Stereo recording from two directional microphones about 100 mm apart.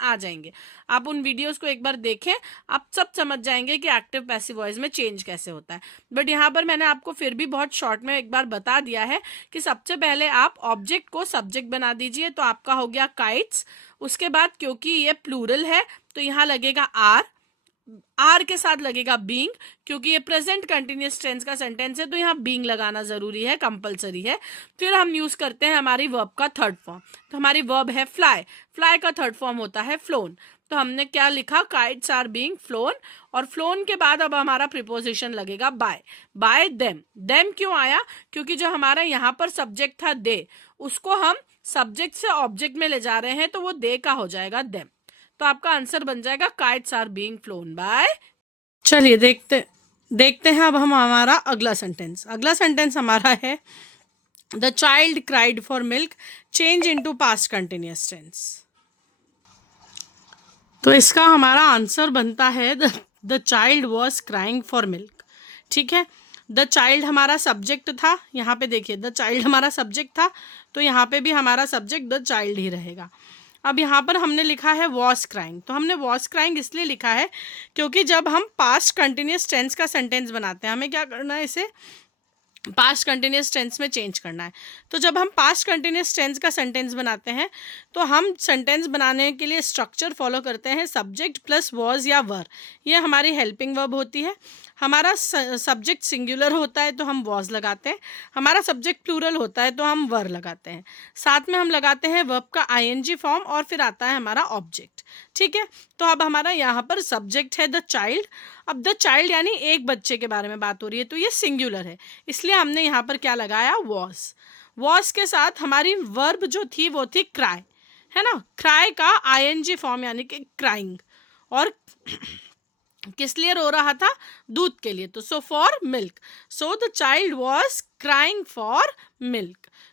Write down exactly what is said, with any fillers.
आ जाएंगे। आप उन वीडियोस को एक बार देखें, आप सब समझ जाएंगे कि एक्टिव पैसिव वॉइस में चेंज कैसे होता है। बट यहाँ पर मैंने आपको फिर भी बहुत शॉर्ट में एक बार बता दिया है कि सबसे पहले आप ऑब्जेक्ट को सब्जेक्ट बना दीजिए, तो आपका हो गया काइट्स। उसके बाद क्योंकि ये प्लूरल है तो यहाँ लगेगा आर, आर के साथ लगेगा बीइंग, क्योंकि ये प्रेजेंट कंटिन्यूअस टेंस का सेंटेंस है तो यहाँ बीइंग लगाना जरूरी है, कंपलसरी है। फिर हम यूज करते हैं हमारी वर्ब का थर्ड फॉर्म, तो हमारी वर्ब है फ्लाई, फ्लाई का थर्ड फॉर्म होता है फ्लोन। तो हमने क्या लिखा, काइट्स आर बीइंग फ्लोन, और फ्लोन के बाद अब हमारा प्रीपोजिशन लगेगा बाय, बाय देम। देम क्यों आया, क्योंकि जो हमारा यहाँ पर सब्जेक्ट था दे, उसको हम सब्जेक्ट से ऑब्जेक्ट में ले जा रहे हैं तो वो दे का हो जाएगा देम। तो आपका आंसर बन जाएगा kites are being phloem bye. चलिए देखते देखते हैं अब हम हमारा अगला सेंटेंस। अगला सेंटेंस हमारा है the child cried for milk, change into past continuous tense. तो इसका हमारा आंसर बनता है the the child was crying for milk. ठीक है, द चाइल्ड हमारा सब्जेक्ट था, यहाँ पे देखिए द चाइल्ड हमारा सब्जेक्ट था तो यहाँ पे भी हमारा सब्जेक्ट द चाइल्ड ही रहेगा। अब यहाँ पर हमने लिखा है वॉज क्राइंग, तो हमने वॉज क्राइंग इसलिए लिखा है क्योंकि जब हम पास्ट कंटिन्यूअस टेंस का सेंटेंस बनाते हैं, हमें क्या करना है, इसे पास्ट कंटिन्यूअस टेंस में चेंज करना है। तो जब हम पास्ट कंटिन्यूअस टेंस का सेंटेंस बनाते हैं तो हम सेंटेंस बनाने के लिए स्ट्रक्चर फॉलो करते हैं सब्जेक्ट प्लस वॉज या वर, ये हमारी हेल्पिंग वर्ब होती है। हमारा सब्जेक्ट सिंगुलर होता है तो हम वॉज लगाते हैं, हमारा सब्जेक्ट प्लूरल होता है तो हम वर लगाते हैं, साथ में हम लगाते हैं वर्ब का आईएनजी फॉर्म और फिर आता है हमारा ऑब्जेक्ट। ठीक है, तो अब हमारा यहाँ पर सब्जेक्ट है द चाइल्ड। अब द चाइल्ड यानी एक बच्चे के बारे में बात हो रही है तो ये सिंगुलर है, इसलिए हमने यहाँ पर क्या लगाया, वॉज। वॉज के साथ हमारी वर्ब जो थी वो थी क्राई, है ना, क्राई का आईएनजी फॉर्म यानी कि क्राइंग, और किस लिए रो रहा था, दूध के लिए, तो so for milk, so the child was crying for milk.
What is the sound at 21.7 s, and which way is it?
Speech, 25° right (ahead or behind).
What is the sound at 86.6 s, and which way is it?
A woman's voice, 15° left (ahead or behind).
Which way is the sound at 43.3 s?
25° right (ahead or behind).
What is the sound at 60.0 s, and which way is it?
Scissors, 25° left (ahead or behind).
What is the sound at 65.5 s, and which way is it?
Speech, 25° left (ahead or behind).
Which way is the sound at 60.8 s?
30° left (ahead or behind).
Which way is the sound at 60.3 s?
25° left (ahead or behind).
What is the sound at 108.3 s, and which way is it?
A woman's voice, 20° left (ahead or behind).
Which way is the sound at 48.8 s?
15° left (ahead or behind).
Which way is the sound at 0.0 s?
30° right (ahead or behind).